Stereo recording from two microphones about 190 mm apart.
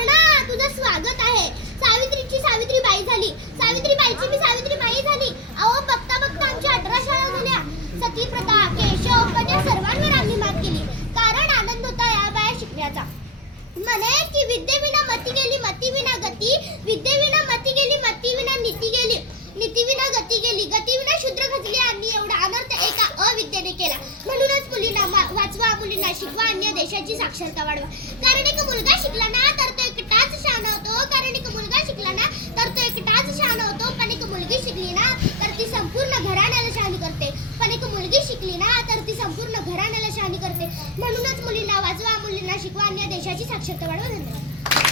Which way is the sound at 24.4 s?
50° right (ahead or behind).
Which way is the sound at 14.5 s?
25° right (ahead or behind).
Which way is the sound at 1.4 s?
25° right (ahead or behind).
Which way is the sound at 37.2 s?
45° right (ahead or behind).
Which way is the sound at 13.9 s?
80° right.